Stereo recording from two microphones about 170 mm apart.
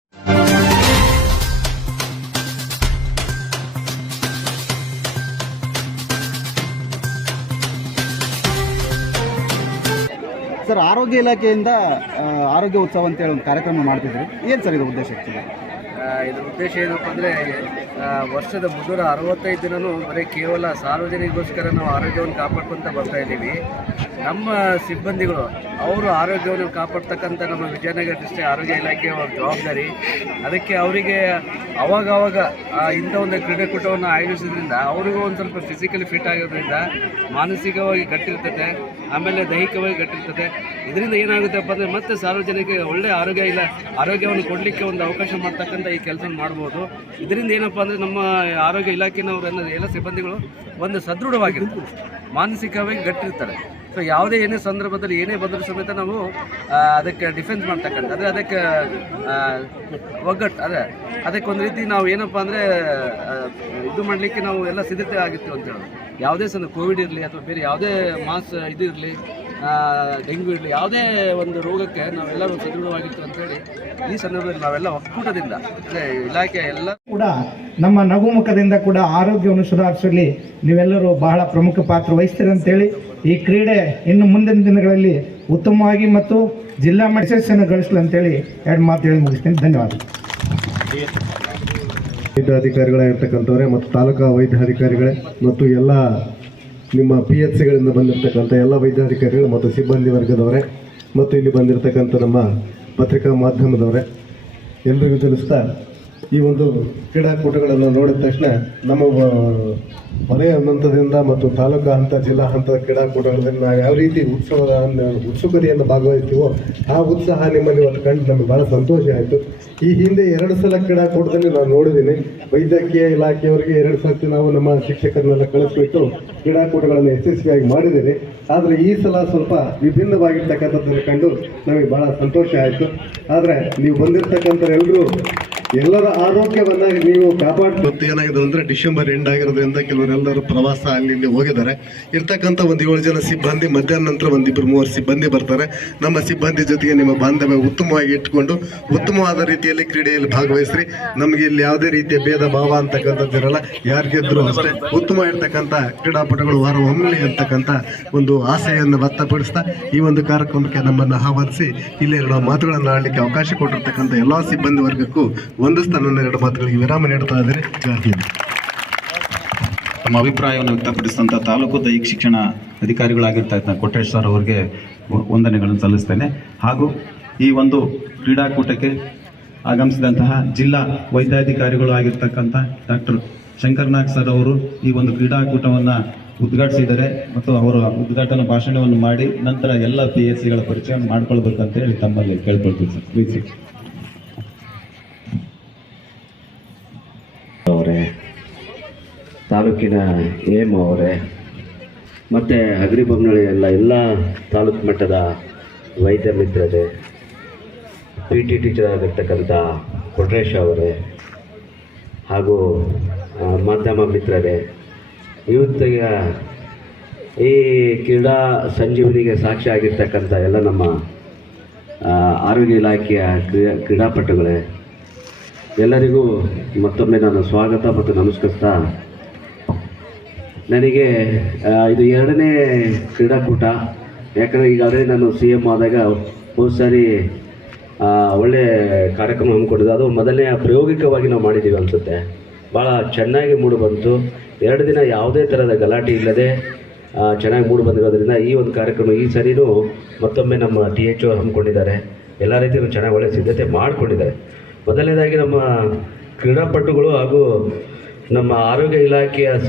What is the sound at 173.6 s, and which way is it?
A man's voice, 15° left (ahead or behind).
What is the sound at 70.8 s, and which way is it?
A man's voice, 35° left (ahead or behind).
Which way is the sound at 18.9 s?
Centre (ahead or behind).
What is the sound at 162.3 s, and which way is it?
A man's voice, 15° right (ahead or behind).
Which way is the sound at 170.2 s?
25° right (ahead or behind).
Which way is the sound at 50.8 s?
25° right (ahead or behind).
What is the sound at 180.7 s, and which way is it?
A man's voice, 40° left (ahead or behind).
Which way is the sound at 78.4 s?
5° left (ahead or behind).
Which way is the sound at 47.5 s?
40° right (ahead or behind).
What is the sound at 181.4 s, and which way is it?
A man's voice, 50° left (ahead or behind).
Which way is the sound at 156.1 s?
15° right (ahead or behind).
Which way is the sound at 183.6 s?
20° left (ahead or behind).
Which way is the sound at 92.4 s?
Centre (ahead or behind).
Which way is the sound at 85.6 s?
5° left (ahead or behind).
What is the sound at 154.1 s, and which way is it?
A man's voice, 35° right (ahead or behind).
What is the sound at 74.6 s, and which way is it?
A man's voice, 5° left (ahead or behind).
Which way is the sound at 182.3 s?
40° left (ahead or behind).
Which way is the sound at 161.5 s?
35° right (ahead or behind).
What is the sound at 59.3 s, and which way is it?
A man's voice, centre (ahead or behind).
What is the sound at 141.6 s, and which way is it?
A man's voice, 55° right (ahead or behind).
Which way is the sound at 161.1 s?
15° right (ahead or behind).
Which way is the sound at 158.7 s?
10° right (ahead or behind).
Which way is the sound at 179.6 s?
20° left (ahead or behind).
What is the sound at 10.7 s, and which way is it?
A man's voice, 60° left (ahead or behind).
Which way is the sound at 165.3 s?
35° right (ahead or behind).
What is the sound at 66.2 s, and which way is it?
A man's voice, 20° left (ahead or behind).